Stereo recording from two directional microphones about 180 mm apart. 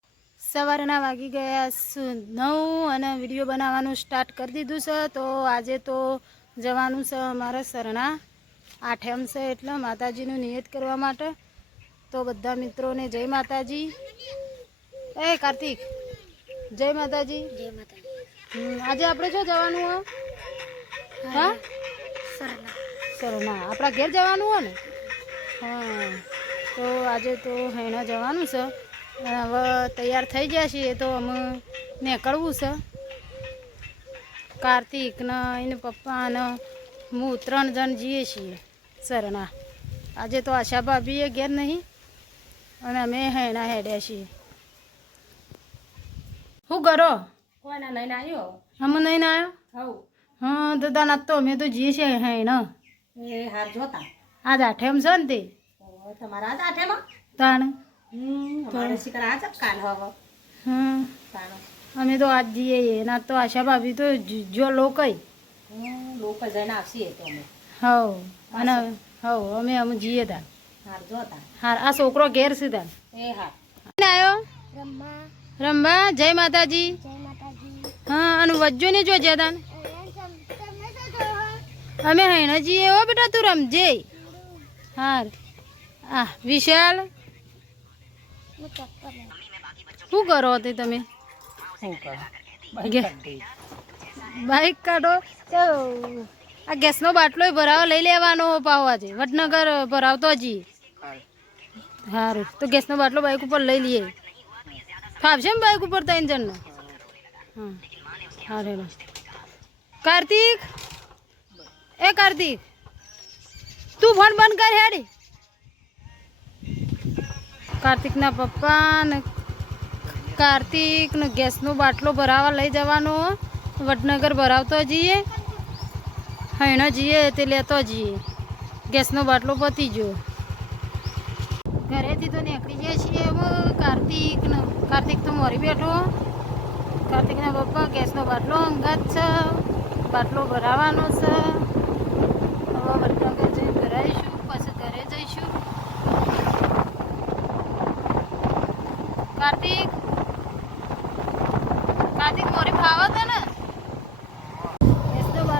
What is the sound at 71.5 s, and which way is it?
A woman's voice, 10° right (ahead or behind).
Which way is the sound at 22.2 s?
10° right (ahead or behind).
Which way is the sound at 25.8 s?
20° right (ahead or behind).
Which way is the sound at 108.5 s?
5° right (ahead or behind).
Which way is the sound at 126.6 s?
10° right (ahead or behind).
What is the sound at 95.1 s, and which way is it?
Speech, 20° right (ahead or behind).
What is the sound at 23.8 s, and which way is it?
Speech, 10° left (ahead or behind).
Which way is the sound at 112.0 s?
10° right (ahead or behind).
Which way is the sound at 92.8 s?
5° right (ahead or behind).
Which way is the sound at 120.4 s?
Centre (ahead or behind).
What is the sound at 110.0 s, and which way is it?
Speech, 10° right (ahead or behind).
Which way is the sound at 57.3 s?
10° right (ahead or behind).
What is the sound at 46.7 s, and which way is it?
A woman's voice, 10° right (ahead or behind).